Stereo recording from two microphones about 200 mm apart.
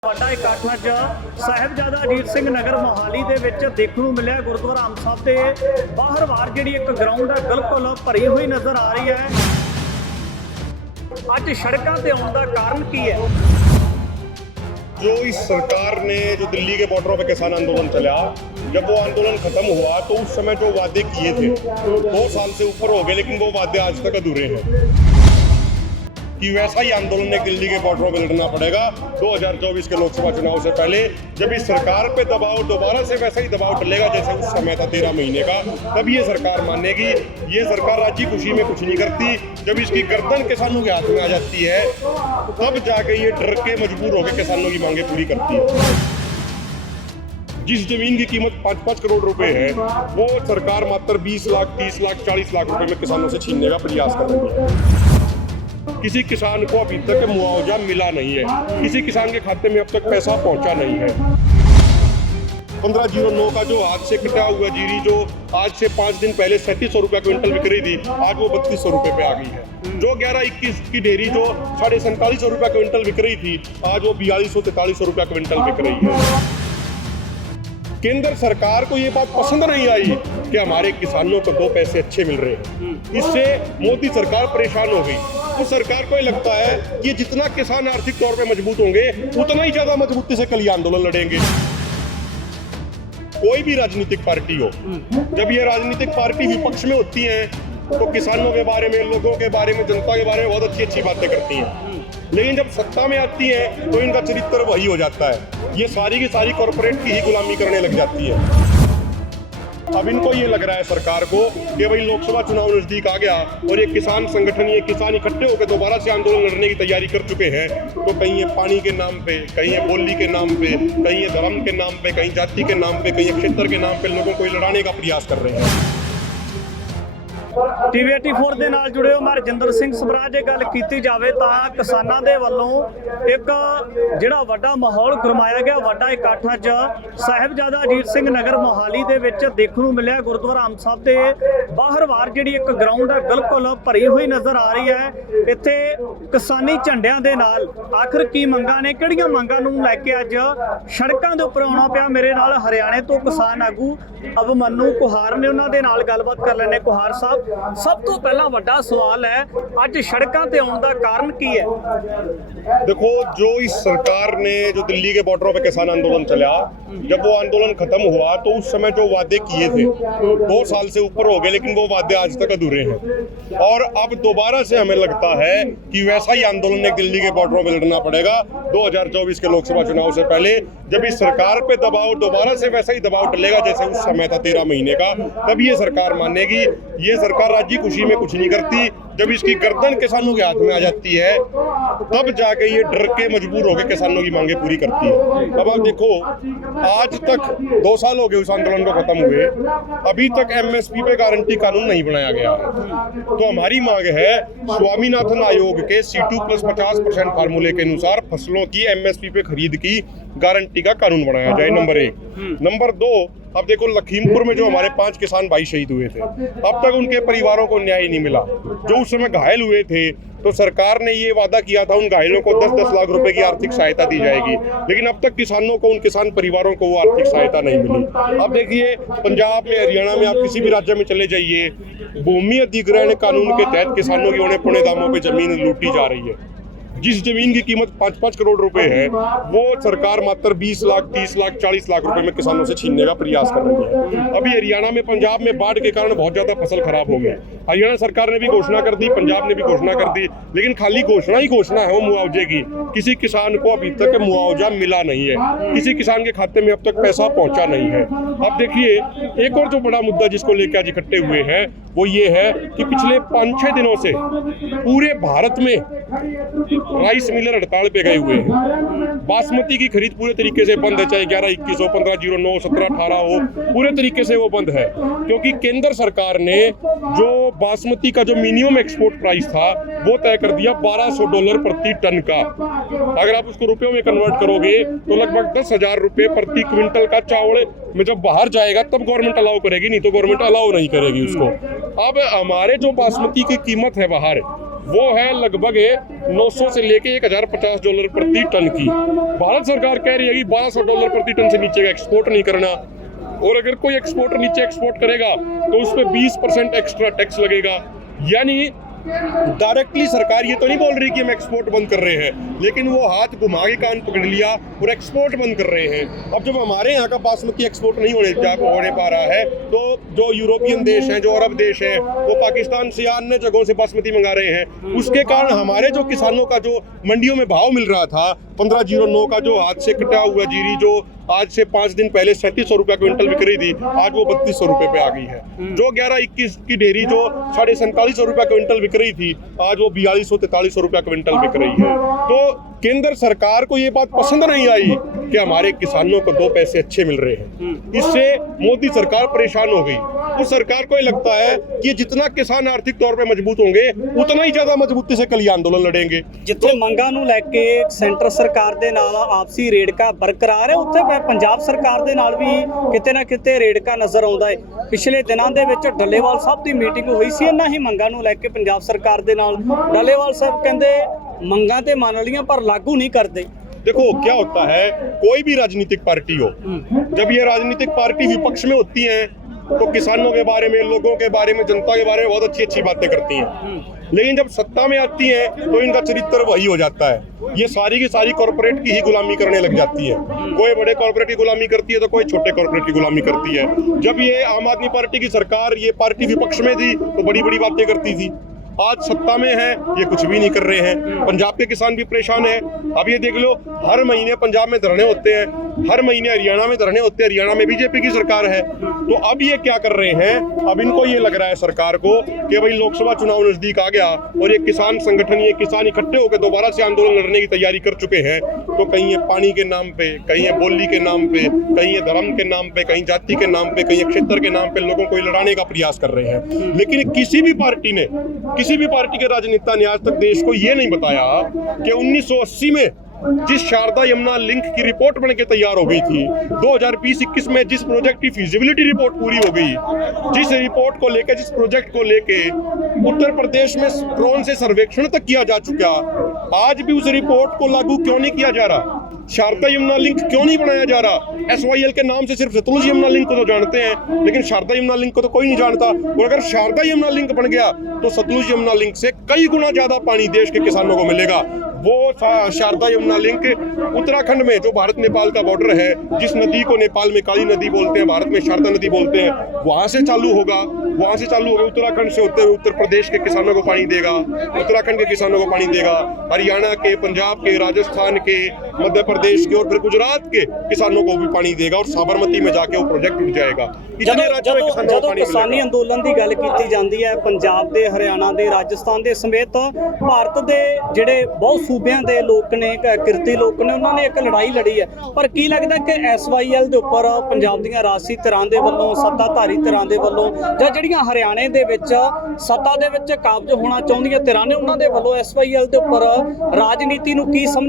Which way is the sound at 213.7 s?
50° left (ahead or behind).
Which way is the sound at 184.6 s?
45° left (ahead or behind).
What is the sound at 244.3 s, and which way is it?
A man's voice, 55° left (ahead or behind).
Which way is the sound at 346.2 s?
50° left (ahead or behind).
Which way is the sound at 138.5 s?
45° left (ahead or behind).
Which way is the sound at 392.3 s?
55° left (ahead or behind).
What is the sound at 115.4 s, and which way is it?
A man's voice, 50° left (ahead or behind).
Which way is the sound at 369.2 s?
50° left (ahead or behind).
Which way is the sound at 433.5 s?
55° left (ahead or behind).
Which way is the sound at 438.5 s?
55° left (ahead or behind).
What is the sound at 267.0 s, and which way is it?
A man's voice, 55° left (ahead or behind).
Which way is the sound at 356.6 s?
40° left (ahead or behind).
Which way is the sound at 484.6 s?
45° left (ahead or behind).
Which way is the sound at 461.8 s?
50° left (ahead or behind).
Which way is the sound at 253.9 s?
45° left (ahead or behind).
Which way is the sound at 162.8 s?
45° left (ahead or behind).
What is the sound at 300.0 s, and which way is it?
Speech, 50° left (ahead or behind).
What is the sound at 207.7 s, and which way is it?
Speech, 55° left (ahead or behind).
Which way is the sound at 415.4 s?
50° left (ahead or behind).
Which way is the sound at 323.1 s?
50° left (ahead or behind).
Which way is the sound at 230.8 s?
50° left (ahead or behind).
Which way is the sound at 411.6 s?
50° left (ahead or behind).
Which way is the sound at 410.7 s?
30° left (ahead or behind).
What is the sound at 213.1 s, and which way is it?
Speech, 15° left (ahead or behind).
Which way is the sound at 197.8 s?
50° left (ahead or behind).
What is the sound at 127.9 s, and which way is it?
A man's voice, 45° left (ahead or behind).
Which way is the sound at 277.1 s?
50° left (ahead or behind).